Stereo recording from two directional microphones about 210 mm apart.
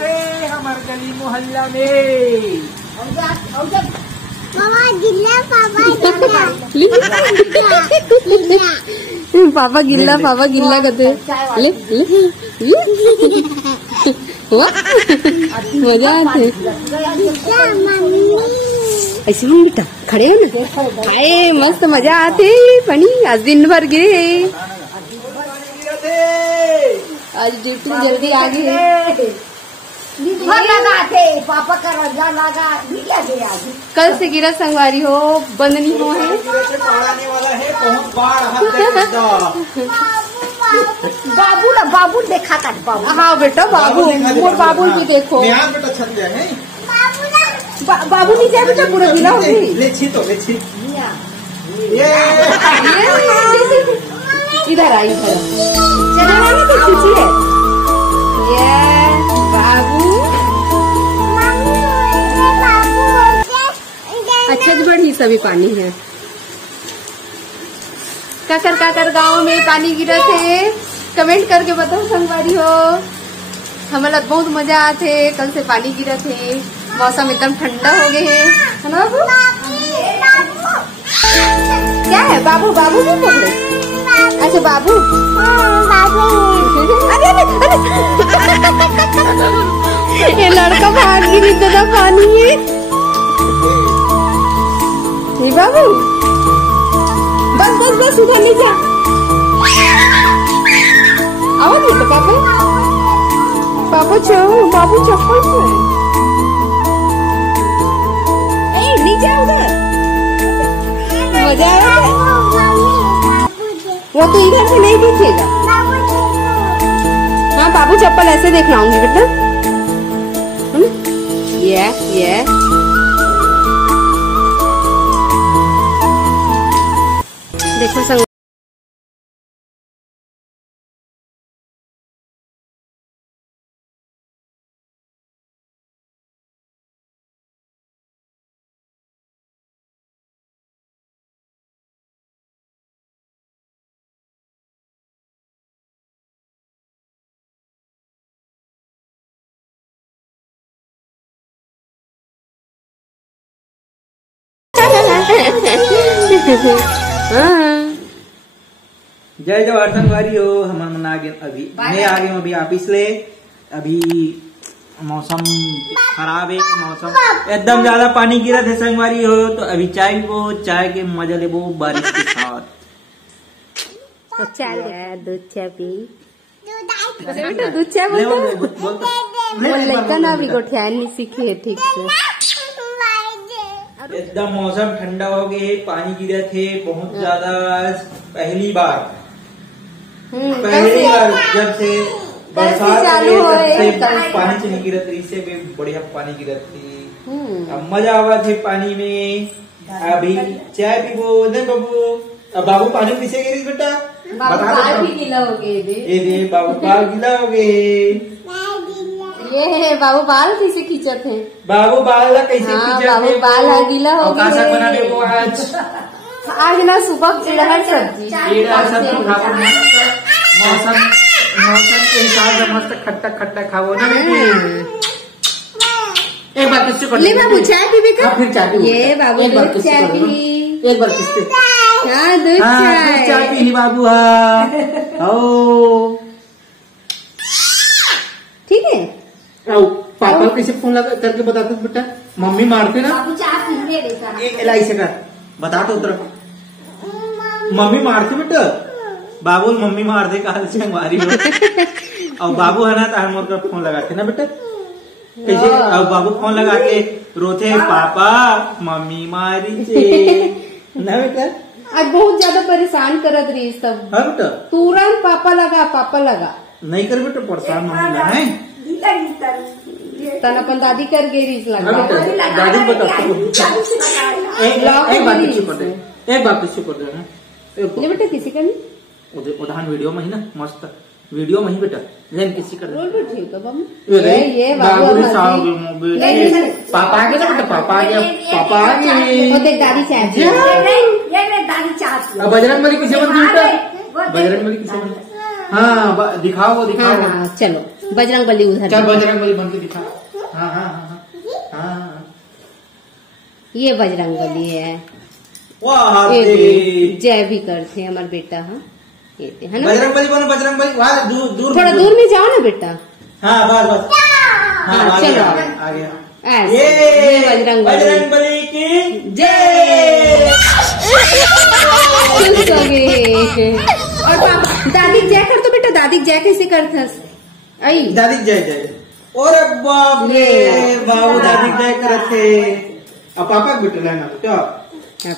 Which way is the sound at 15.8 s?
25° left (ahead or behind).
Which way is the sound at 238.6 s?
40° left (ahead or behind).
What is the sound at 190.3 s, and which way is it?
A woman's voice, 15° left (ahead or behind).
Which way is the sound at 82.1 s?
5° right (ahead or behind).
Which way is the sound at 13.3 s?
55° left (ahead or behind).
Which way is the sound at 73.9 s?
Centre (ahead or behind).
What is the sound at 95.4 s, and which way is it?
Music, 10° left (ahead or behind).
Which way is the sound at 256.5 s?
Centre (ahead or behind).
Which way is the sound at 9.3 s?
10° left (ahead or behind).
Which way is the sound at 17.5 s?
45° left (ahead or behind).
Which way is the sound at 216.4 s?
10° left (ahead or behind).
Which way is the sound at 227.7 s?
50° left (ahead or behind).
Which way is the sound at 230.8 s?
20° left (ahead or behind).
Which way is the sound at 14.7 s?
Centre (ahead or behind).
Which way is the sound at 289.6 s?
40° left (ahead or behind).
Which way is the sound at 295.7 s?
5° left (ahead or behind).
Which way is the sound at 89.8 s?
Centre (ahead or behind).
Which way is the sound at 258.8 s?
5° left (ahead or behind).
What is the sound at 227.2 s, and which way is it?
A woman's voice, 40° left (ahead or behind).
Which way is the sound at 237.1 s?
15° left (ahead or behind).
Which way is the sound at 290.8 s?
10° right (ahead or behind).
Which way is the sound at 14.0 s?
20° left (ahead or behind).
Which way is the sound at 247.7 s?
10° left (ahead or behind).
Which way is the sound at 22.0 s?
5° left (ahead or behind).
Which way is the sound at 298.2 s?
45° left (ahead or behind).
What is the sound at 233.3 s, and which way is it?
A woman's voice, 15° left (ahead or behind).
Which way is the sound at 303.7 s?
45° left (ahead or behind).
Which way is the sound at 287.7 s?
10° left (ahead or behind).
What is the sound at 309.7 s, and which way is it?
A woman's voice, 55° left (ahead or behind).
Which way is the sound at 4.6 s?
55° left (ahead or behind).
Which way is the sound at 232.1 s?
50° left (ahead or behind).